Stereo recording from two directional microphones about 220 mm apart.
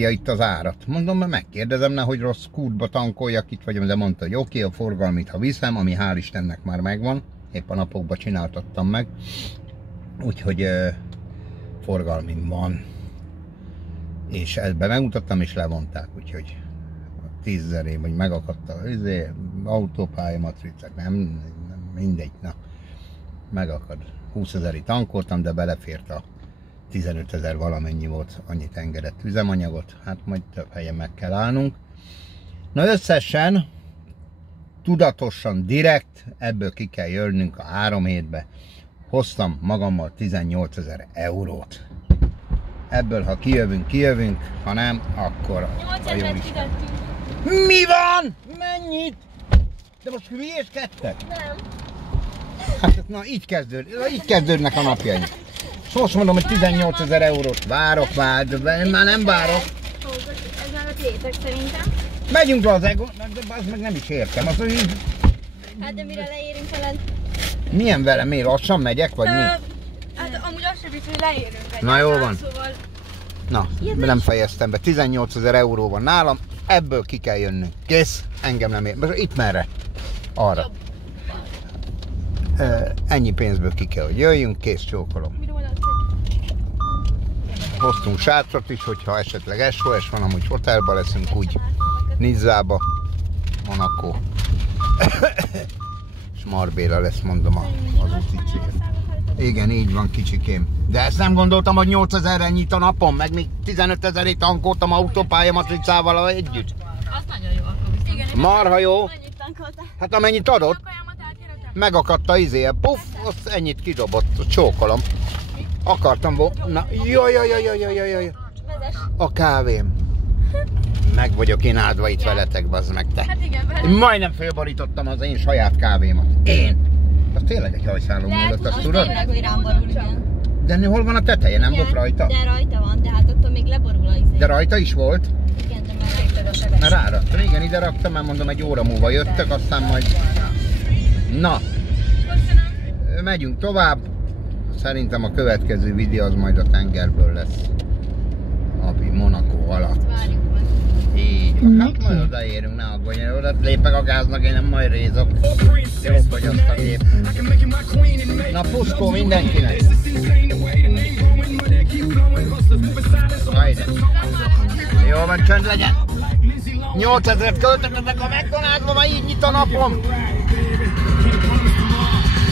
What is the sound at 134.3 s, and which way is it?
Speech, 5° left (ahead or behind).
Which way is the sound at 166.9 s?
25° right (ahead or behind).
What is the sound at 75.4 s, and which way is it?
Speech, 35° right (ahead or behind).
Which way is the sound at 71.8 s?
Centre (ahead or behind).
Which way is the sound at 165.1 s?
Centre (ahead or behind).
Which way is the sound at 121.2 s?
45° right (ahead or behind).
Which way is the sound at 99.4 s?
25° right (ahead or behind).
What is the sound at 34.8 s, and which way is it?
Speech, centre (ahead or behind).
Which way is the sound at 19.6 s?
Centre (ahead or behind).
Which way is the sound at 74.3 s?
30° right (ahead or behind).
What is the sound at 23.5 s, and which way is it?
Speech, 5° left (ahead or behind).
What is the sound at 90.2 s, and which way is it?
Speech, 35° right (ahead or behind).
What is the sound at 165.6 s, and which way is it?
Speech, 20° right (ahead or behind).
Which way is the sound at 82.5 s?
15° right (ahead or behind).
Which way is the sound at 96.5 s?
30° right (ahead or behind).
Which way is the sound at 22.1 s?
Centre (ahead or behind).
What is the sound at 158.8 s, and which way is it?
Speech, centre (ahead or behind).